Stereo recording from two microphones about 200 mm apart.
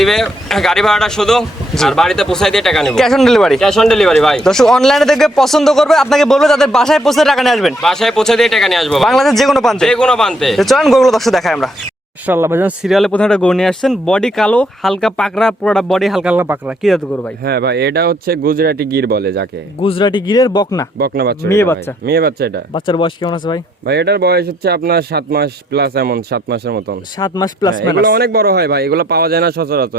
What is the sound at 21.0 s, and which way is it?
Speech, 50° right (ahead or behind).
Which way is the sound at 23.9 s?
55° right (ahead or behind).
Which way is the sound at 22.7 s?
25° left (ahead or behind).